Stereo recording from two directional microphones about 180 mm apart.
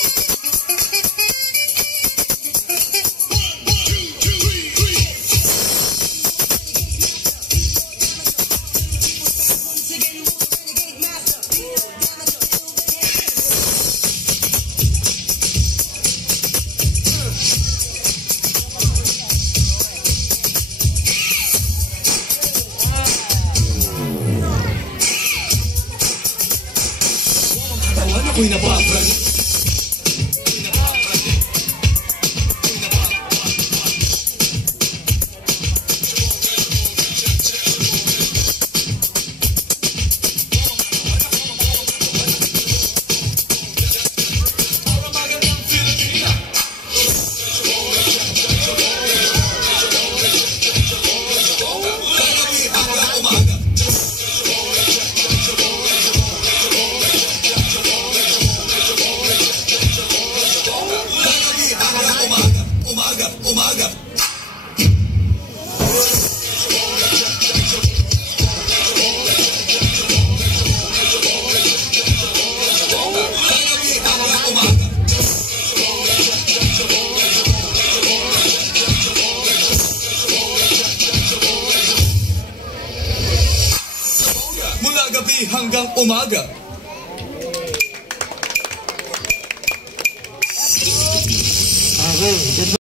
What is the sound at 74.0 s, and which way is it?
Music, 30° right (ahead or behind).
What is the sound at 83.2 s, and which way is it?
Music, 50° right (ahead or behind).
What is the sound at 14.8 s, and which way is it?
Music, 50° right (ahead or behind).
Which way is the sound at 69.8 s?
50° right (ahead or behind).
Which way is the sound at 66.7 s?
50° right (ahead or behind).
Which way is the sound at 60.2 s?
25° right (ahead or behind).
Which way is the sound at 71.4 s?
25° right (ahead or behind).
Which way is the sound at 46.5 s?
25° right (ahead or behind).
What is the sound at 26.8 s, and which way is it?
Music, 50° right (ahead or behind).